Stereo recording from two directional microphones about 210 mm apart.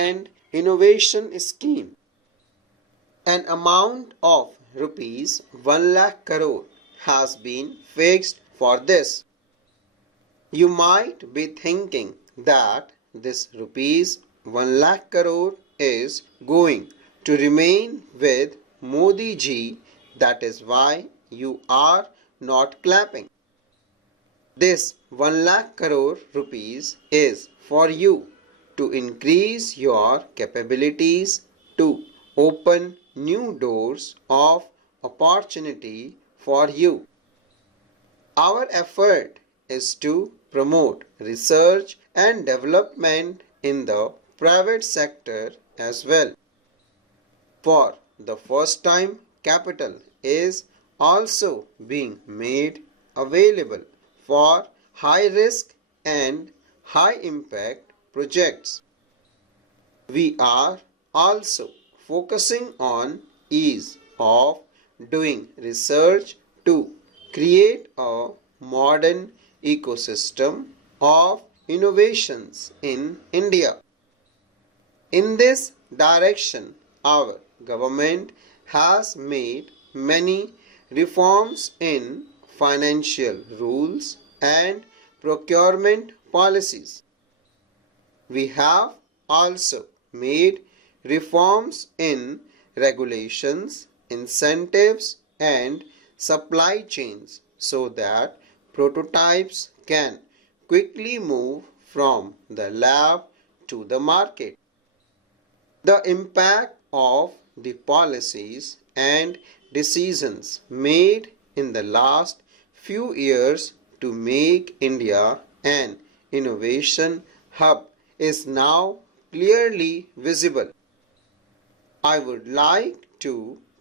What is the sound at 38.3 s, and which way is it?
Speech, 40° right (ahead or behind).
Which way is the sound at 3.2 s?
30° right (ahead or behind).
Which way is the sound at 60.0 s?
40° right (ahead or behind).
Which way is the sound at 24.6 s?
40° right (ahead or behind).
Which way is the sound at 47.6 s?
40° right (ahead or behind).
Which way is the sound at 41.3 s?
40° right (ahead or behind).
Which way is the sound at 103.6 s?
40° right (ahead or behind).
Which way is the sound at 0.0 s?
35° right (ahead or behind).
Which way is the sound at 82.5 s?
40° right (ahead or behind).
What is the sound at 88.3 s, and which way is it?
Speech, 40° right (ahead or behind).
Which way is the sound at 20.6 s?
40° right (ahead or behind).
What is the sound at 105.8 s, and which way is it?
Speech, 40° right (ahead or behind).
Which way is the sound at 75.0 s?
40° right (ahead or behind).